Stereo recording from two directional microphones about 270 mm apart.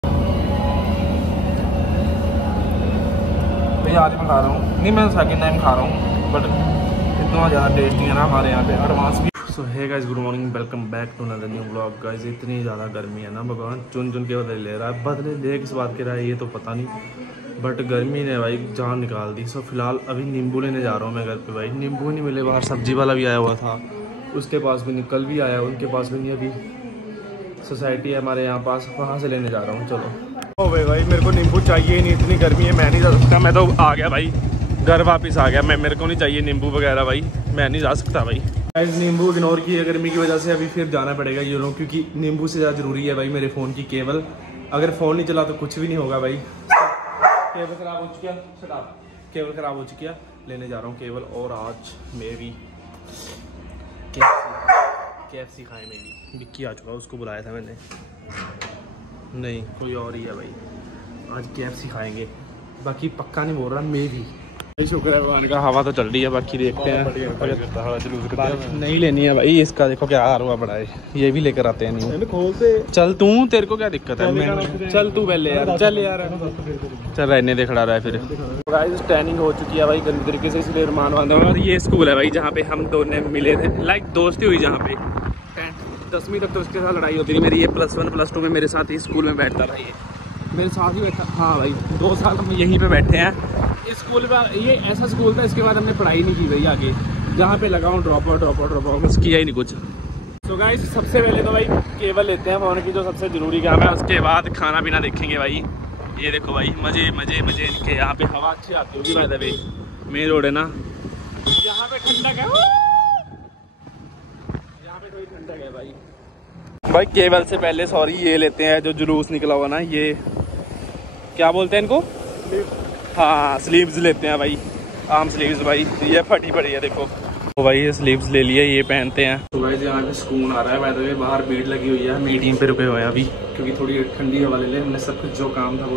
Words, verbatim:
भैया आज मैं खा रहा हूँ, नहीं मैं सेकंड टाइम खा रहा हूँ, बट इतना ज़्यादा टेस्टी है ना हमारे यहाँ पे एडवांस भी। सो hey guys, good morning, welcome back to another new blog. Guys इतनी ज़्यादा गर्मी है ना, भगवान चुन चुन के बदले ले रहा है, बदले ले किस बात के रहा है ये तो पता नहीं, बट गर्मी ने भाई जान निकाल दी। सो फिलहाल अभी नींबू लेने जा रहा हूँ मैं घर पे। भाई नींबू नहीं मिले, बाहर सब्जी वाला भी आया हुआ था, उसके पास भी नहीं, कल भी आया, उनके पास भी नहीं। अभी सोसाइटी है हमारे यहाँ पास, वहाँ से लेने जा रहा हूँ। चलो ओ भाई भाई मेरे को नींबू चाहिए ही नहीं, इतनी गर्मी है, मैं नहीं जा सकता। मैं तो आ गया भाई, घर वापस आ गया मैं, मेरे को नहीं चाहिए नींबू वगैरह भाई, मैं नहीं जा सकता भाई। नींबू इग्नोर किए गर्मी की वजह से, अभी फिर जाना पड़ेगा यू नो, क्योंकि नींबू से ज़्यादा ज़रूरी है भाई मेरे फ़ोन की केबल। अगर फ़ोन नहीं चला तो कुछ भी नहीं होगा भाई। केबल ख़राब हो चुकी है, शटाप केबल ख़राब हो चुकी है, लेने जा रहा हूँ केबल। और आज मेरी के एफ सी खाए, मेरी बिक्की आ चुका, उसको बुलाया था मैंने, नहीं कोई और ही है भाई। आज के एफ सी खाएँगे, बाकी पक्का नहीं बोल रहा, मेरी शुक्र है भगवान का, हवा तो चल रही है, बाकी देखते हैं। नहीं लेनी है भाई, इसका देखो क्या हार हुआ बड़ा है, ये भी लेकर आते हैं नहीं। चल तू, तेरे को क्या दिक्कत है, चल तू पहले यार, चल यार चल रहने दे, खड़ा रहा है फिर। गाइस टैनिंग हो चुकी है भाई गंदे तरीके से, इसलिए रुमान बांधा हुआ। और ये स्कूल है भाई जहाँ पे हम दोनों मिले थे, लाइक दोस्ती हुई जहाँ पे। दसवीं तक तो उसके साथ लड़ाई होती थी मेरी, ये प्लस वन प्लस टू में मेरे साथ ही स्कूल में बैठता था, ये मेरे साथ ही बैठा। हाँ भाई दो साल हम यहीं पे बैठे हैं इस स्कूल में। ये ऐसा स्कूल था, इसके बाद हमने पढ़ाई नहीं की भाई आगे, जहाँ पे लगाऊँ drop out drop out drop out, बस किया ही नहीं कुछ। तो गाइस सबसे पहले तो भाई केबल लेते हैं फ़ोन की, जो सबसे ज़रूरी काम है। उसके बाद खाना पीना देखेंगे भाई। ये देखो भाई मज़े मज़े मज़े इनके, यहाँ पे हवा अच्छी आती होगी भाई। भाई मेन रोड है ना, यहाँ पे ठंडक है, यहाँ पे थोड़ी ठंडक है भाई। भाई केबल से पहले सॉरी ये लेते हैं जो जुलूस निकला हुआ ना, ये क्या बोलते हैं इनको, हाँ स्लीव्स लेते हैं भाई, आर्म स्लीव्स भाई। ये फटी पड़ी है देखो, तो भाई ये स्लीव्स ले लिया, ये पहनते हैं। तो भाई यहाँ पे सुकून आ रहा है, वैसे बाहर भीड़ लगी हुई है, मीटिंग पे रुके हुए हैं अभी, क्योंकि थोड़ी ठंडी हवा ले ले। हमने सब कुछ जो काम था वो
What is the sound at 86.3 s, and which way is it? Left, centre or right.
Speech, right.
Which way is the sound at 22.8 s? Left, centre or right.
Centre.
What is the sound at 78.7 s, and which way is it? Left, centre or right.
A man's voice, centre.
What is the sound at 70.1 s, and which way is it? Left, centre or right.
A man's voice, centre.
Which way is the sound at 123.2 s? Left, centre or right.
Centre.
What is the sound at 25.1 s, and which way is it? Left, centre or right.
A man's voice, centre.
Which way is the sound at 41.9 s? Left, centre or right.
Centre.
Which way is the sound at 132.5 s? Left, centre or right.
Centre.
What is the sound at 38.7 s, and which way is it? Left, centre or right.
A man's voice, centre.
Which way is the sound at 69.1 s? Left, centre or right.
Left.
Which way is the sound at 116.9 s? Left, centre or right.
Centre.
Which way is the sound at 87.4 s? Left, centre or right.
Centre.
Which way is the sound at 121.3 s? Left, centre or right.
Centre.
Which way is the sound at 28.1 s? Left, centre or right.
Centre.